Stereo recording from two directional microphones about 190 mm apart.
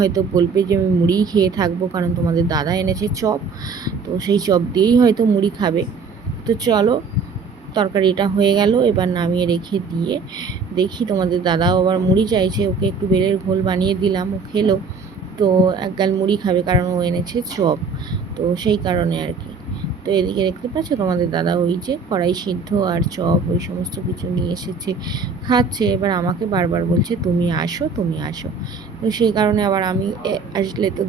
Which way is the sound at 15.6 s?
25° right (ahead or behind).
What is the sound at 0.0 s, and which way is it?
Speech, 20° right (ahead or behind).